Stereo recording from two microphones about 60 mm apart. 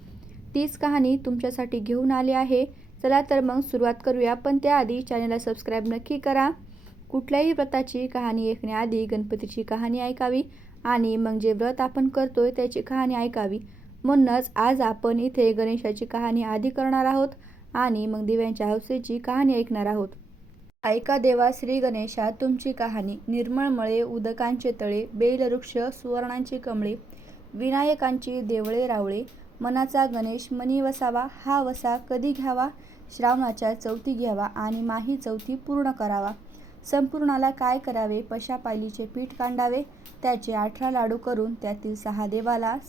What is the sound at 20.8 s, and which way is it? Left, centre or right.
A woman's voice, right.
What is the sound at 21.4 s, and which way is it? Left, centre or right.
A woman's voice, right.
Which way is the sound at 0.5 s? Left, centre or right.
Centre.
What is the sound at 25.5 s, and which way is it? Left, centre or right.
A woman's voice, right.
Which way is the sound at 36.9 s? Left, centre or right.
Right.